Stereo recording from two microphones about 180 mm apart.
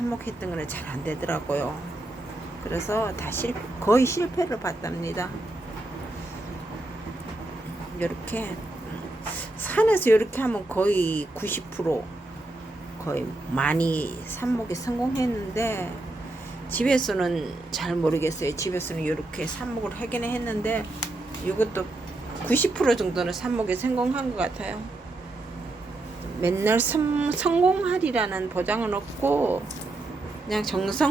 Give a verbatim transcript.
한몫했던 거는 잘 안 되더라고요. 그래서 다 실패, 거의 실패를 봤답니다. 이렇게 산에서 이렇게 하면 거의 구십 퍼센트 거의 많이 삽목이 성공했는데, 집에서는 잘 모르겠어요. 집에서는 이렇게 삽목을 하긴 했는데 이것도 구십 퍼센트 정도는 삽목에 성공한 것 같아요. 맨날 성, 성공하리라는 보장은 없고 그냥 정성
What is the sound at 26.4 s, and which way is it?
Speech, 10° right (ahead or behind).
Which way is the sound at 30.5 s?
Centre (ahead or behind).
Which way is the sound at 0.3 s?
10° left (ahead or behind).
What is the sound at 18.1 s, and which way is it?
Speech, 15° left (ahead or behind).